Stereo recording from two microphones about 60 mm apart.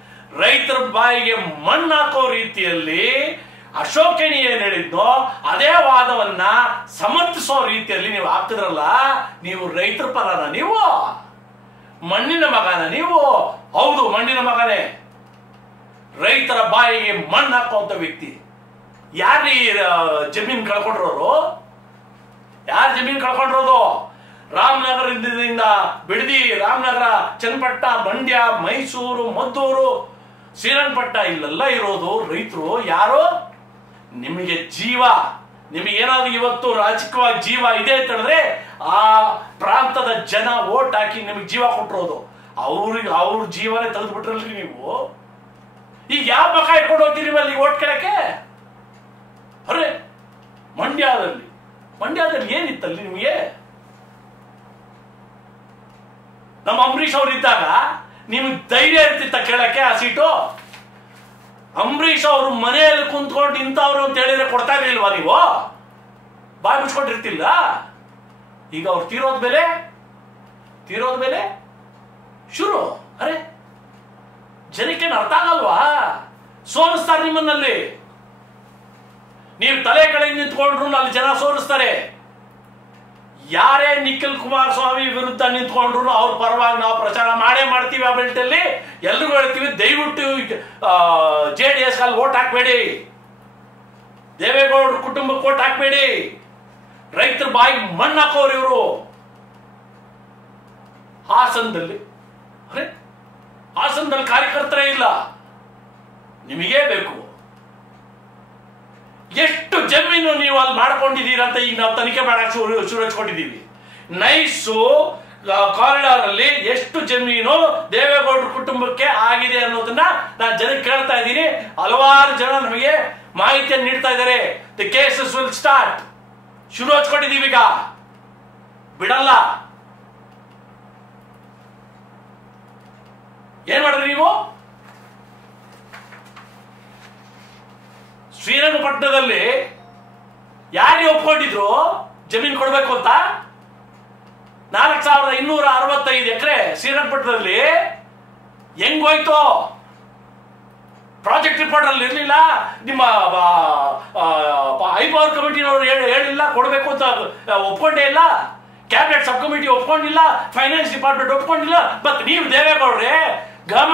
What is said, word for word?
ರೈತರ ಬಾಯಿಗೆ ಮಣ್ಣು ಹಾಕೋ ರೀತಿಯಲ್ಲಿ ಅಶೋಕನಿ ಏನ್ ಹೇಳಿದ್ನೋ ಅದೇ ವಾದವನ್ನ ಸಮರ್ಥಿಸೋ ರೀತಿಯಲ್ಲಿ ನೀವು ಹಾಕಿದ್ರಲ್ಲ, ನೀವು ರೈತರ ಪರನ? ನೀವು ಮಣ್ಣಿನ ಮಗನ? ನೀವು ಹೌದು ಮಣ್ಣಿನ ಮಗನೇ. ರೈತರ ಬಾಯಿಗೆ ಮಣ್ಣು ಹಾಕುವಂತ ವ್ಯಕ್ತಿ ಯಾರೀ? ಜಮೀನ್ ಕಳ್ಕೊಂಡ್ರೋರು ಯಾರು? ಜಮೀನ್ ಕಳ್ಕೊಂಡ್ರೋದು ರಾಮನಗರದಿಂದ ಬಿಡದಿ, ರಾಮನಗರ, ಚನ್ನಪಟ್ಟಣ, ಮಂಡ್ಯ, ಮೈಸೂರು, ಮದ್ದೂರು, ಶ್ರೀರಂಗಪಟ್ಟಣ ಇಲ್ಲೆಲ್ಲ ಇರೋದು ರೈತರು. ಯಾರು? ನಿಮಗೆ ಜೀವ, ನಿಮಗೇನಾದ್ರು ಇವತ್ತು ರಾಜಕೀಯವಾಗಿ ಜೀವ ಇದೆ ಅಂತ ಹೇಳಿದ್ರೆ ಆ ಪ್ರಾಂತದ ಜನ ಓಟ್ ಹಾಕಿ ನಿಮಗೆ ಜೀವ ಕೊಟ್ಟಿರೋದು. ಅವ್ರಿಗೆ ಅವ್ರ ಜೀವನೇ ತೆಗೆದು ಬಿಟ್ರಲ್ರಿ ನೀವು. ಈಗ ಯಾವ ಮಕ ಇಟ್ಕೊಂಡು ಹೋಗ್ತೀರಿ ಅಲ್ಲಿ ಓಟ್ ಕೇಳಕ್ಕೆ? ಅರೆ ಮಂಡ್ಯದಲ್ಲಿ ಮಂಡ್ಯದಲ್ಲಿ ಏನಿತ್ತಲ್ಲಿ ನಿಮಗೆ? ನಮ್ಮ ಅಂಬರೀಷ್ ಅವ್ರು ಇದ್ದಾಗ ನಿಮ್ಗೆ ಧೈರ್ಯ ಇರ್ತಿತ್ತ ಕೇಳಕ್ಕೆ ಆ ಸೀಟು? ಅಂಬರೀಷ್ ಅವರು ಮನೆಯಲ್ಲಿ ಕುಂತ್ಕೊಂಡು ಇಂಥವ್ರು ಅಂತ ಹೇಳಿದ್ರೆ ಕೊಡ್ತಾ ಇರ್ಲಿಲ್ವಾ ನೀವು? ಬಾಯಿ ಮುಚ್ಕೊಂಡಿರ್ತಿಲ್ಲ. ಈಗ ಅವ್ರು ತೀರೋದ್ ಮೇಲೆ ತೀರೋದ್ ಮೇಲೆ ಶುರು. ಅರೆ ಜನಕ್ಕೇನು ಅರ್ಥ ಆಗಲ್ವಾ? ಸೋಲಿಸ್ತಾರೆ ನಿಮ್ಮನ್ನಲ್ಲಿ. ನೀವು ತಲೆ ಕೆಳಗೆ ನಿಂತ್ಕೊಂಡ್ರು ಅಲ್ಲಿ ಜನ ಸೋಲಿಸ್ತಾರೆ. ಯಾರೇ ನಿಖಿಲ್ ಕುಮಾರಸ್ವಾಮಿ ವಿರುದ್ಧ ನಿಂತ್ಕೊಂಡ್ರು ಅವ್ರ ಪರವಾಗಿ ನಾವು ಪ್ರಚಾರ ಮಾಡೇ ಮಾಡ್ತೀವಿ. ಆ ಬೆಲ್ಟಲ್ಲಿ ಎಲ್ರಿಗೂ ಹೇಳ್ತೀವಿ, ದಯವಿಟ್ಟು ಜೆ ಡಿ ಎಸ್ ಅಲ್ಲಿ ಓಟ್ ಹಾಕ್ಬೇಡಿ, ದೇವೇಗೌಡರ ಕುಟುಂಬಕ್ಕೆ ಓಟ್ ಹಾಕ್ಬೇಡಿ, ರೈತರ ಬಾಯಿಗೆ ಮಣ್ಣು ಹಾಕೋರು ಇವರು. ಹಾಸನದಲ್ಲಿ ಅರೆ ಹಾಸನದಲ್ಲಿ ಕಾರ್ಯಕರ್ತರೇ ಇಲ್ಲ, ನಿಮಗೇ ಬೇಕು. ಎಷ್ಟು ಜಮೀನು ನೀವು ಅಲ್ಲಿ ಮಾಡ್ಕೊಂಡಿದ್ದೀರಾ ಅಂತ ಈಗ ನಾವು ತನಿಖೆ ಮಾಡಕ್ಕೆ ಶುರು ಶುರು ಹಚ್ಕೊಂಡಿದ್ದೀವಿ. ನೈಸು ಕಾರಿಡಾರ್ ಅಲ್ಲಿ ಎಷ್ಟು ಜಮೀನು ದೇವೇಗೌಡರ ಕುಟುಂಬಕ್ಕೆ ಆಗಿದೆ ಅನ್ನೋದನ್ನ ನಾನು ಜನಕ್ಕೆ ಕೇಳ್ತಾ ಇದ್ದೀನಿ. ಹಲವಾರು ಜನ ನಮಗೆ ಮಾಹಿತಿಯನ್ನು ನೀಡ್ತಾ ಇದ್ದಾರೆ. The cases will start. ಶುರು ಹಚ್ಕೊಂಡಿದ್ದೀವಿ, ಈಗ ಬಿಡಲ್ಲ. ಏನ್ ಮಾಡ್ರಿ ನೀವು? ಶ್ರೀರಂಗಪಟ್ಟಣದಲ್ಲಿ ಯಾರಿಗೆ ಒಪ್ಕೊಂಡಿದ್ರು ಜಮೀನ್ ಕೊಡ್ಬೇಕು ಅಂತ? ನಾಲ್ಕು ಸಾವಿರದ ಇನ್ನೂರ ಅರವತ್ತೈದು ಎಕರೆ ಶ್ರೀರಂಗಪಟ್ಟಣದಲ್ಲಿ ಹೆಂಗ್ ಹೋಯ್ತು? ಪ್ರಾಜೆಕ್ಟ್ ರಿಪೋರ್ಟ್ ಅಲ್ಲಿ ಇರ್ಲಿಲ್ಲ? ನಿಮ್ಮ ಹೈ ಪವರ್ ಕಮಿಟಿನವರು ಹೇಳಿಲ್ಲ ಕೊಡ್ಬೇಕು ಅಂತ ಒಪ್ಕೊಂಡೇ ಇಲ್ಲ? Cabinet sub committee ಒಪ್ಕೊಂಡಿಲ್ಲ, finance department ಒಪ್ಕೊಂಡಿಲ್ಲ. ಮತ್ತೆ ನೀವು ದೇವೇಗೌಡ್ರೆ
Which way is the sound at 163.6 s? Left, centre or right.
Centre.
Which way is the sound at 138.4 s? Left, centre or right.
Centre.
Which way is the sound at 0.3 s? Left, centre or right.
Centre.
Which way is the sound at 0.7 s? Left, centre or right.
Centre.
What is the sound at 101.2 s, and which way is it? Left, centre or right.
A man's voice, centre.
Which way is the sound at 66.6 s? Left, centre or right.
Centre.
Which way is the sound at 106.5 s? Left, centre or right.
Centre.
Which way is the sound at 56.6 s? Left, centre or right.
Centre.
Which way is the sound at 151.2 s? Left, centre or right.
Centre.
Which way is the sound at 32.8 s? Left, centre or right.
Centre.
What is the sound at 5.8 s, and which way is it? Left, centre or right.
A man's voice, centre.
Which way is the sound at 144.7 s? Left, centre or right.
Centre.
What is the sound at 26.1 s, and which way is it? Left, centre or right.
Speech, centre.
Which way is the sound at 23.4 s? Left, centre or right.
Centre.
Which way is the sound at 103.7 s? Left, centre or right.
Centre.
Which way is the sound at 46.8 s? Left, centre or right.
Centre.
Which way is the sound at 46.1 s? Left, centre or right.
Centre.